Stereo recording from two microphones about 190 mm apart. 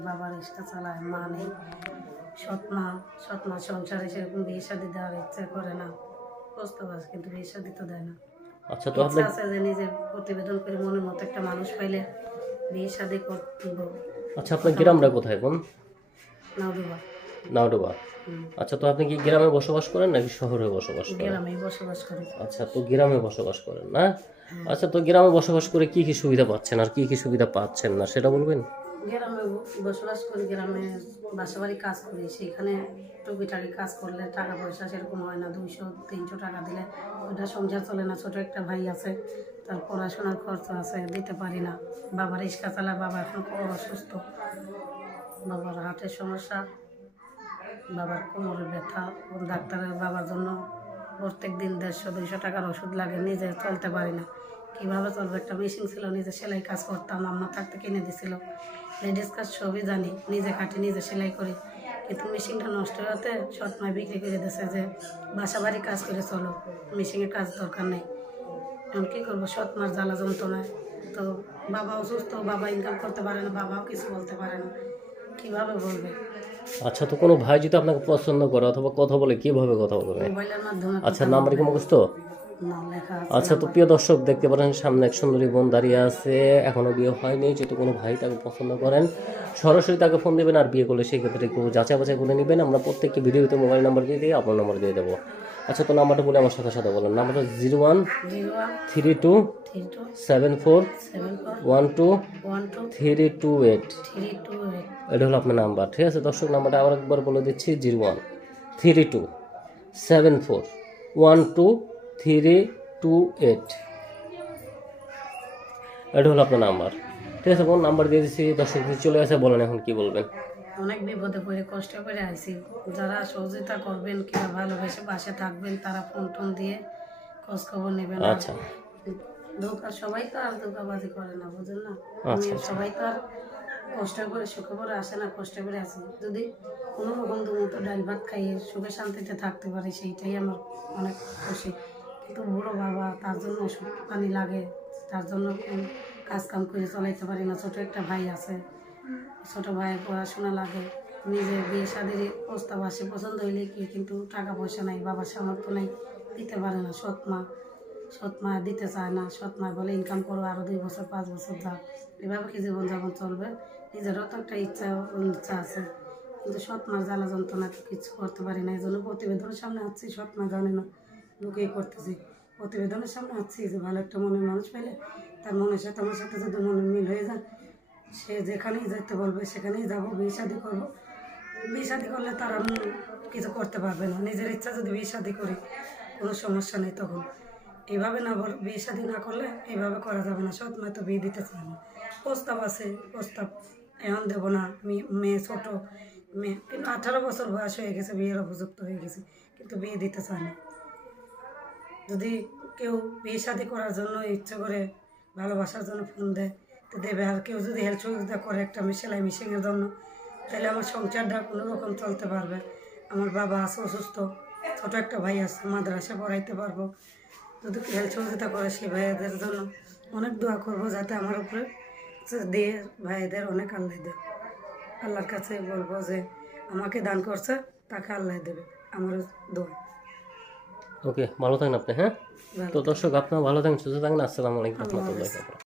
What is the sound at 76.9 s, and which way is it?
Speech, 5° left (ahead or behind).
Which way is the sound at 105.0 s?
15° left (ahead or behind).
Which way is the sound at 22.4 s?
15° left (ahead or behind).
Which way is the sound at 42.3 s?
10° left (ahead or behind).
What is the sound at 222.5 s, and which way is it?
Speech, 10° left (ahead or behind).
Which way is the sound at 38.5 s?
10° left (ahead or behind).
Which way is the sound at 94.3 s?
10° left (ahead or behind).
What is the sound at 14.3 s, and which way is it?
Speech, 10° left (ahead or behind).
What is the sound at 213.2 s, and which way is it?
Speech, 5° left (ahead or behind).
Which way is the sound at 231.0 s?
5° left (ahead or behind).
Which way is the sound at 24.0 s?
10° left (ahead or behind).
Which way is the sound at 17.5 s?
10° left (ahead or behind).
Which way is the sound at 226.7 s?
5° left (ahead or behind).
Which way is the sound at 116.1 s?
5° left (ahead or behind).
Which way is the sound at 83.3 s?
10° left (ahead or behind).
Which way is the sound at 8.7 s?
5° left (ahead or behind).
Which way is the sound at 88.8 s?
15° left (ahead or behind).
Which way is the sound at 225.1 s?
10° left (ahead or behind).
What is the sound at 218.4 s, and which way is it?
Speech, centre (ahead or behind).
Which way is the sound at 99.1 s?
20° left (ahead or behind).